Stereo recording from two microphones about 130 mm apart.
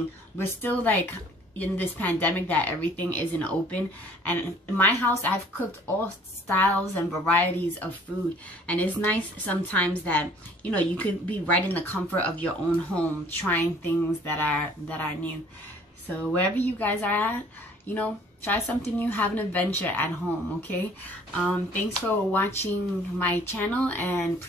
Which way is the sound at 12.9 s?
10° left (ahead or behind).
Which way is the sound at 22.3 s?
15° left (ahead or behind).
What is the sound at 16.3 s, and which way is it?
A woman's voice, 15° left (ahead or behind).